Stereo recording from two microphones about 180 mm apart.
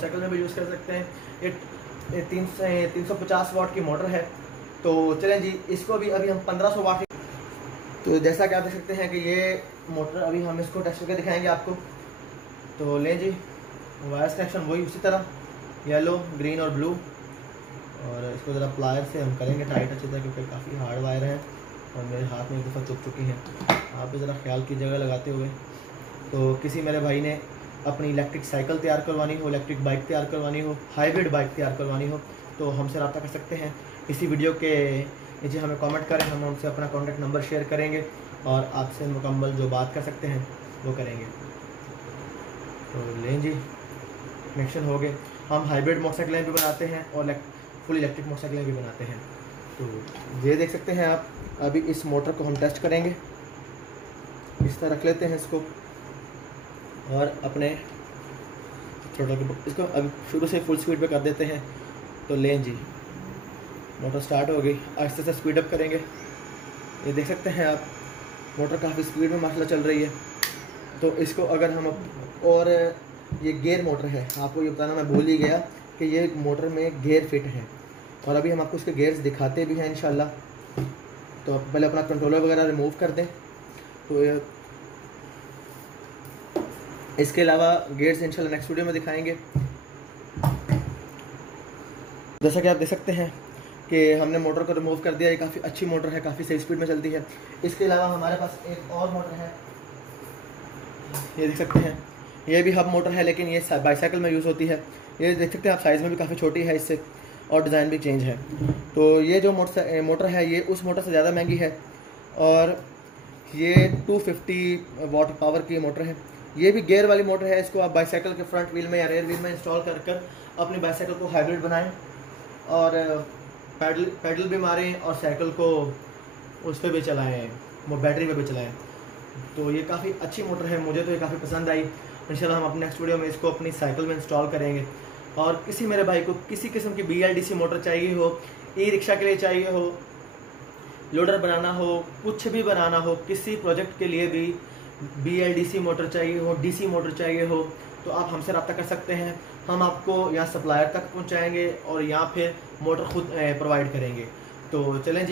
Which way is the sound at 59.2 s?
60° left (ahead or behind).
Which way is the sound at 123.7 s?
40° left (ahead or behind).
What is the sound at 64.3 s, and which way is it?
Speech, 55° left (ahead or behind).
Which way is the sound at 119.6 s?
50° left (ahead or behind).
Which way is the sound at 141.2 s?
45° left (ahead or behind).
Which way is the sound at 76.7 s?
65° left (ahead or behind).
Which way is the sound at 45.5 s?
50° left (ahead or behind).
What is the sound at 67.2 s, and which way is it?
A man's voice, 60° left (ahead or behind).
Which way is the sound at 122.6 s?
50° left (ahead or behind).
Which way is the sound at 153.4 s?
45° left (ahead or behind).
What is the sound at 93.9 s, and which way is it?
Speech, 60° left (ahead or behind).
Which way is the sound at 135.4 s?
45° left (ahead or behind).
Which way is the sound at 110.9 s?
50° left (ahead or behind).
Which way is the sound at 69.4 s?
60° left (ahead or behind).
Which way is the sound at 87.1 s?
70° left (ahead or behind).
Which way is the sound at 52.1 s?
55° left (ahead or behind).